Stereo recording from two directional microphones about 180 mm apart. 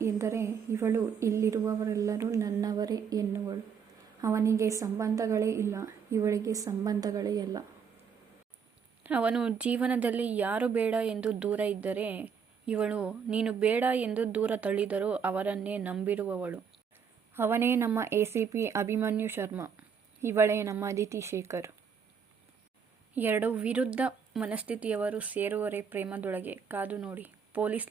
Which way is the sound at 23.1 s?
10° right (ahead or behind).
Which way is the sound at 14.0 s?
10° right (ahead or behind).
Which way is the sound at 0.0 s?
15° right (ahead or behind).